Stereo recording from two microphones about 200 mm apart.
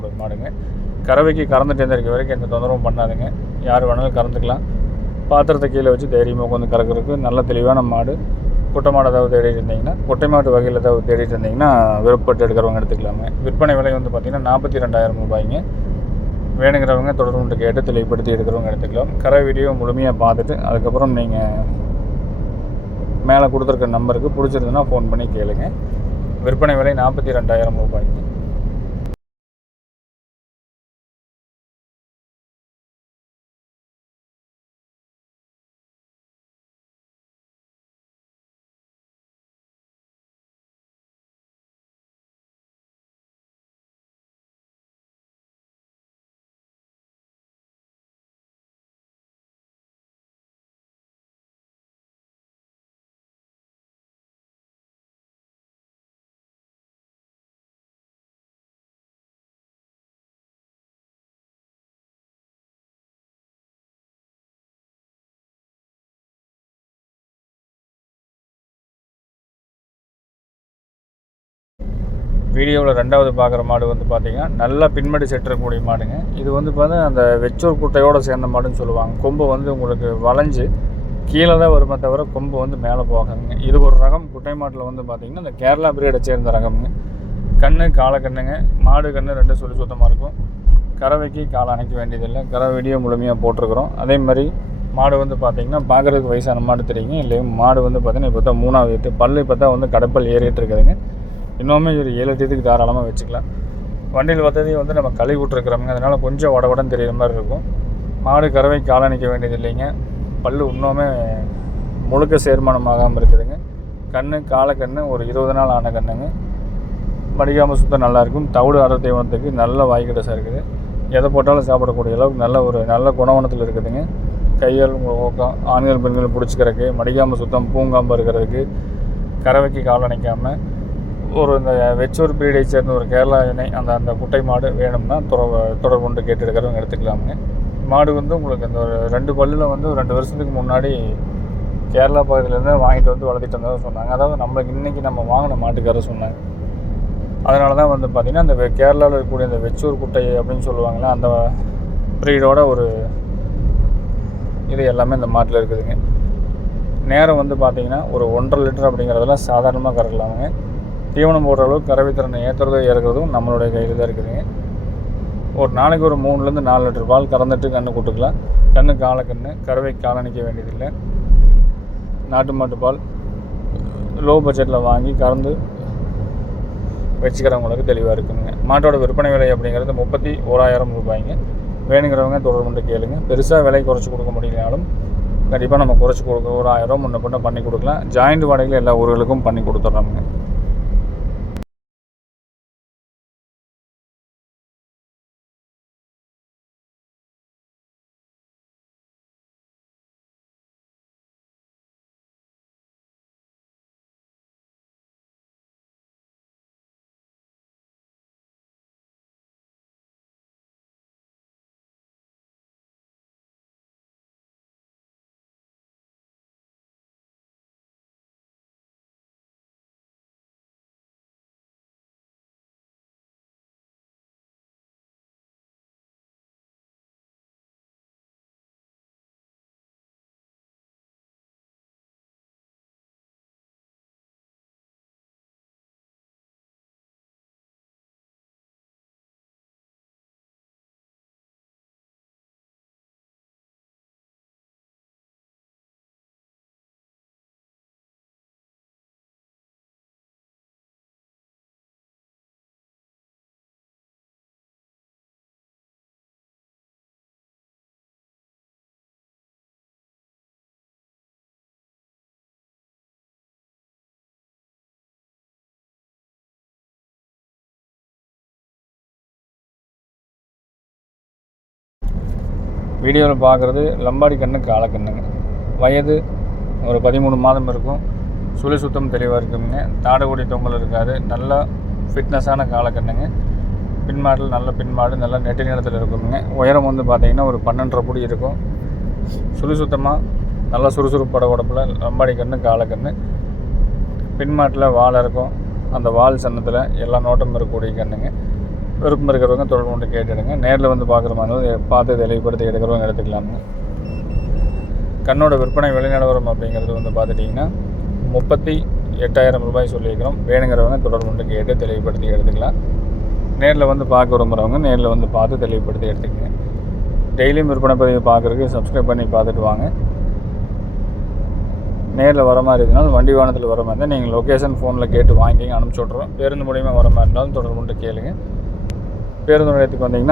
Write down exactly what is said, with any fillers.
மாடுங்க. கறவைக்கு கறந்துட்டு இருக்க வரைக்கும் எந்த தொந்தரவும் பண்ணாதுங்க. யார் வேணாலும் கறந்துக்கலாம். பாத்திரத்தை கீழே வச்சு தைரியமாக உட்காந்து கறக்கிறதுக்கு நல்ல தெளிவான மாடு. குட்டை மாடு ஏதாவது தேடிட்டு இருந்தீங்கன்னா, குட்டை மாட்டு வகையில் ஏதாவது தேடிட்டு இருந்தீங்கன்னா விருப்பப்பட்டு எடுக்கிறவங்க எடுத்துக்கலாங்க. விற்பனை விலை வந்து பார்த்திங்கன்னா நாற்பத்தி ரெண்டாயிரம் ரூபாய்ங்க. வேணுங்கிறவங்க தொடர்ந்து கேட்டு தெளிவுபடுத்தி எடுக்கிறவங்க எடுத்துக்கலாம். கறவை வீடியோ முழுமையாக பார்த்துட்டு அதுக்கப்புறம் நீங்கள் மேலே கொடுத்துருக்க நம்பருக்கு பிடிச்சிருந்துன்னா ஃபோன் பண்ணி கேளுங்க. விற்பனை விலை நாற்பத்தி ரெண்டாயிரம் ரூபாய்ங்க. வீடியோவில் ரெண்டாவது பார்க்குற மாடு வந்து பார்த்திங்கன்னா நல்லா பின்மடி செட்டுறக்கூடிய மாடுங்க. இது வந்து பார்த்தா அந்த வெச்சூர் குட்டையோடு சேர்ந்த மாடுன்னு சொல்லுவாங்க. கொம்பு வந்து உங்களுக்கு வளைஞ்சு கீழே தான் வருமே தவிர கொம்பு வந்து மேலே போகாதுங்க. இது ஒரு ரகம். குட்டை மாட்டில் வந்து பார்த்திங்கன்னா இந்த கேரளா பிரீடை சேர்ந்த ரகம்ங்க. கண்ணு காலை கண்ணுங்க. மாடு கண்ணு ரெண்டு சொல்லி சுத்தமாக இருக்கும். கறவைக்கு காலை அணைக்க வேண்டியதில்லை. கறவை வீடியோ முழுமையாக போட்டிருக்கிறோம். அதே மாதிரி மாடு வந்து பார்த்திங்கன்னா பார்க்குறதுக்கு வயசான மாடு தெரியுங்க. இல்லையா மாடு வந்து பார்த்திங்கன்னா இப்போ தான் மூணாவது எட்டு பல்லு இப்போ தான் வந்து கடப்பல் ஏறிட்டு இருக்குதுங்க. இன்னுமே ஒரு ஏழு எட்டுக்கு தாராளமாக வச்சுக்கலாம். வண்டியில் வசதி வந்து நம்ம கழுவி விட்டுருக்குறோங்க. அதனால் கொஞ்சம் உடவுடன் தெரிகிற மாதிரி இருக்கும். மாடு கறவை காலணிக்க வேண்டியது இல்லைங்க. பல் இன்னுமே முழுக்க சேர்மானமாகாமல் இருக்குதுங்க. கண் காலை கண் ஒரு இருபது நாள் ஆன கண்ணுங்க. மடிக்காமல் சுத்தம் நல்லாயிருக்கும். தவிடு அடர்த்தி உணத்துக்கு நல்ல வாய்க்கிட்ட இருக்குது. எதை போட்டாலும் சாப்பிடக்கூடிய அளவுக்கு நல்ல ஒரு நல்ல குணவனத்தில் இருக்குதுங்க. கையால் ஓக்கம் ஆண்கள் பெண்கள் பிடிச்சிக்கிறதுக்கு, மடிக்காமல் சுத்தம் பூங்காமல் இருக்கிறதுக்கு, கறவைக்கு காலணிக்காமல் ஒரு இந்த வெச்சூர் பிரீடை சேர்ந்த ஒரு கேரளா இணை அந்த அந்த குட்டை மாடு வேணும்னா தொடர் தொடர்பு கொண்டு கேட்டு எடுக்கிறவங்க எடுத்துக்கலாமுங்க. மாடு வந்து உங்களுக்கு அந்த ஒரு ரெண்டு பல்லில் வந்து ஒரு ரெண்டு வருஷத்துக்கு முன்னாடி கேரளா பகுதியிலேருந்து வாங்கிட்டு வந்து வளர்த்திட்டு வந்ததாக சொன்னாங்க. அதாவது நம்மளுக்கு இன்றைக்கி நம்ம வாங்கின மாட்டுக்காரர் சொன்னாங்க. அதனால தான் வந்து பார்த்திங்கன்னா அந்த கேரளாவில் இருக்கக்கூடிய அந்த வெச்சூர் குட்டை அப்படின்னு சொல்லுவாங்களே அந்த பிரீடோட ஒரு இது எல்லாமே இந்த மாட்டில் இருக்குதுங்க. நேரம் வந்து பார்த்திங்கன்னா ஒரு ஒன்றரை லிட்டர் அப்படிங்கிறதெல்லாம் சாதாரணமாக கறக்கலாமுங்க. தீவனம் போடுற அளவுக்கு கறவை திறனை ஏற்றுறதோ இறக்குறதும் நம்மளுடைய கையில் தான் இருக்குதுங்க. ஒரு நாளைக்கு ஒரு மூணுலேருந்து நாலு லிட்டர் பால் கறந்துட்டு கன்று கூட்டுக்கலாம். கன்று காலை கன்று கறவை காலணிக்க வேண்டியதில்லை. நாட்டு மாட்டு பால் லோ பட்ஜெட்டில் வாங்கி கறந்து வச்சுக்கிறவங்களுக்கு தெளிவாக இருக்குதுங்க. மாட்டோட விற்பனை விலை அப்படிங்கிறது முப்பத்தி ஓராயிரம் ரூபாய்ங்க. வேணுங்கிறவங்க தொடர்பு கொண்டு கேளுங்க. பெருசாக விலை குறைச்சி கொடுக்க முடியலனாலும் கண்டிப்பாக நம்ம குறைச்சி கொடுக்க ஒரு ஆயிரம் முன்ன பண்ண பண்ணி கொடுக்கலாம். ஜாயிண்ட் வாடகையில் எல்லா ஊர்களுக்கும் பண்ணி கொடுத்துட்றாங்க. வீடியோவில் பார்க்குறது லம்பாடி கண்ணு காலக்கண்ணுங்க. வயது ஒரு பதிமூணு மாதம் இருக்கும். சுழி சுத்தம் தெளிவாக இருக்குங்க. தாடகுடி தொங்கல் இருக்காது. நல்லா ஃபிட்னஸான காலக்கண்ணுங்க. பின்மாடில் நல்ல பின்மாடு நல்ல நெட்டு நிலத்தில் இருக்குங்க. உயரம் வந்து பார்த்திங்கன்னா ஒரு பன்னெண்டரை புடி இருக்கும். சுழி சுத்தமாக நல்லா சுறுசுறுப்பட உடப்பில் லம்பாடி கண்ணு காலக்கண்ணு. பின்மாட்டில் வால் இருக்கும். அந்த வால் சன்னத்தில் எல்லா நோட்டம் இருக்கக்கூடிய கண்ணுங்க. விருப்பம் இருக்கிறவங்க தொடர்பு கொண்டு கேட்டுடுங்க. நேரில் வந்து பார்க்குற மாதிரி பார்த்து தெளிவுபடுத்தி எடுக்கிறவங்க எடுத்துக்கலாமுங்க. கண்ணோட விற்பனை விலை நிலவரம் அப்படிங்கிறது வந்து பார்த்துட்டிங்கன்னா முப்பத்தி எட்டாயிரம் ரூபாய் சொல்லியிருக்கிறோம். வேணுங்கிறவங்க தொடர்பு கொண்டு கேட்டு தெளிவுபடுத்தி எடுத்துக்கலாம். நேரில் வந்து பார்க்க விரும்புகிறவங்க நேரில் வந்து பார்த்து தெளிவுபடுத்தி எடுத்துக்கங்க. டெய்லியும் விற்பனை பதிவு பார்க்குறதுக்கு சப்ஸ்கிரைப் பண்ணி பார்த்துட்டு வாங்க. நேரில் வர மாதிரி இருந்தாலும் வண்டி வாகனத்தில் வர மாதிரி இருந்தால் நீங்கள் லொக்கேஷன் ஃபோனில் கேட்டு வாங்கிங்க அனுப்பிச்சி விட்றோம். பேருந்து மூலியமாக வர மாதிரி இருந்தாலும் தொடர்பு கொண்டு கேளுங்க. பேருந்து நிலையத்துக்கு வந்தீங்கன்னா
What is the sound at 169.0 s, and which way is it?
Speech, 10° right (ahead or behind).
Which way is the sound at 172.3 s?
25° right (ahead or behind).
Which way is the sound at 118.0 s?
5° right (ahead or behind).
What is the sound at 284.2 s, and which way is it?
Speech, 5° right (ahead or behind).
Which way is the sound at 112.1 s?
10° right (ahead or behind).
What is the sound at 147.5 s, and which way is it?
Speech, 5° left (ahead or behind).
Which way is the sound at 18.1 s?
20° right (ahead or behind).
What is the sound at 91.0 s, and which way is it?
Speech, 10° right (ahead or behind).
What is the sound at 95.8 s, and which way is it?
Speech, 30° right (ahead or behind).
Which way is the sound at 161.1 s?
20° right (ahead or behind).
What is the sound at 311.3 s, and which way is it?
Speech, centre (ahead or behind).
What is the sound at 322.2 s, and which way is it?
Speech, 15° right (ahead or behind).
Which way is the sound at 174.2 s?
15° right (ahead or behind).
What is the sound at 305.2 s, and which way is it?
Speech, 10° right (ahead or behind).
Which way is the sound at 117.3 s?
15° right (ahead or behind).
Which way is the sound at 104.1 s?
5° left (ahead or behind).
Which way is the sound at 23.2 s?
15° right (ahead or behind).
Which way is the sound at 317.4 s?
Centre (ahead or behind).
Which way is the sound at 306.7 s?
Centre (ahead or behind).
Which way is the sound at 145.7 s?
25° right (ahead or behind).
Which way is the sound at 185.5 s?
10° right (ahead or behind).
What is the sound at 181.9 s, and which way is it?
Speech, 20° right (ahead or behind).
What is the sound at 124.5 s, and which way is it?
Speech, 20° right (ahead or behind).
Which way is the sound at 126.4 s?
5° right (ahead or behind).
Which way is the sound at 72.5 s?
5° left (ahead or behind).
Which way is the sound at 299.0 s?
5° left (ahead or behind).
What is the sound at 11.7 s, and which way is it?
Speech, 10° left (ahead or behind).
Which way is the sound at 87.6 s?
Centre (ahead or behind).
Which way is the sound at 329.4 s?
10° right (ahead or behind).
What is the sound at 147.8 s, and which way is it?
Speech, 15° right (ahead or behind).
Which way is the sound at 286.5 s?
10° right (ahead or behind).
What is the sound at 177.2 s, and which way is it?
Speech, centre (ahead or behind).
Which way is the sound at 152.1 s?
Centre (ahead or behind).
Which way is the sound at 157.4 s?
15° right (ahead or behind).